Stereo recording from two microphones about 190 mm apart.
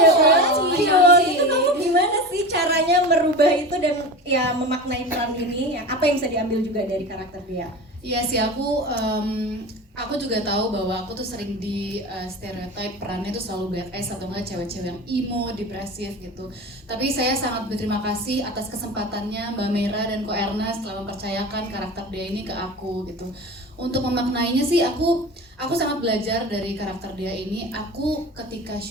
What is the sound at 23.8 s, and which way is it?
A woman's voice, 60° right (ahead or behind).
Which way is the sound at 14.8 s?
60° right (ahead or behind).